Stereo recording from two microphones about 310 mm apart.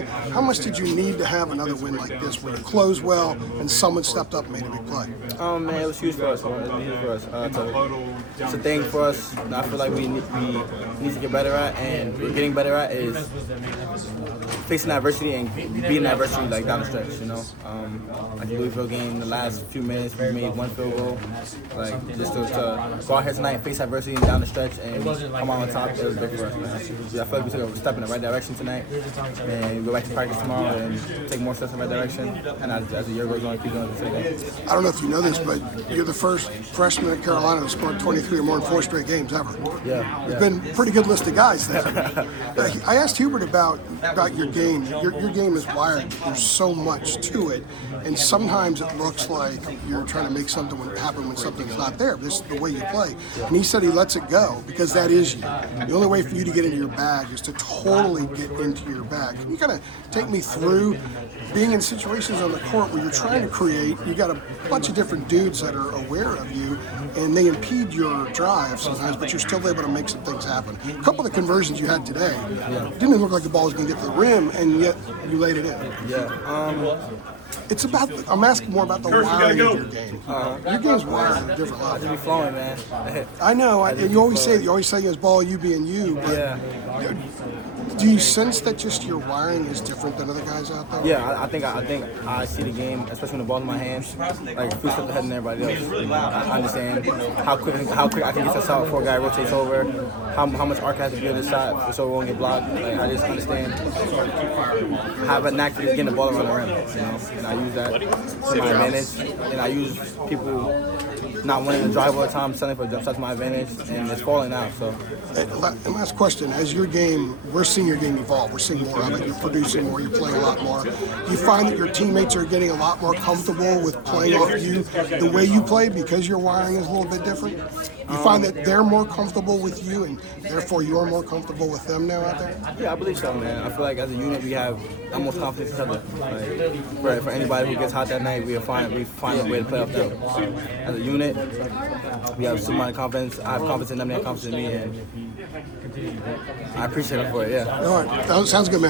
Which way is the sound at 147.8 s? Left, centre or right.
Centre.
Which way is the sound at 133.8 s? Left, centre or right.
Centre.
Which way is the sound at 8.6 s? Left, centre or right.
Centre.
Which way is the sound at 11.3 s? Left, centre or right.
Centre.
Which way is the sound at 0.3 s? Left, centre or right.
Centre.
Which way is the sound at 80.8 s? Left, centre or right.
Centre.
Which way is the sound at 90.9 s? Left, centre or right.
Centre.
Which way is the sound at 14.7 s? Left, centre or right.
Centre.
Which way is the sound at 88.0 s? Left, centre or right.
Centre.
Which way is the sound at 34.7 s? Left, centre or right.
Centre.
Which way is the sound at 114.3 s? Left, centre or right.
Centre.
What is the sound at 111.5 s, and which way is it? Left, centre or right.
A man's voice, centre.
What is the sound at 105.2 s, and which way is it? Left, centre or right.
A man's voice, centre.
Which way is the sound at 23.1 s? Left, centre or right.
Centre.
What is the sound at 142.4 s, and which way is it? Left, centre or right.
A man's voice, centre.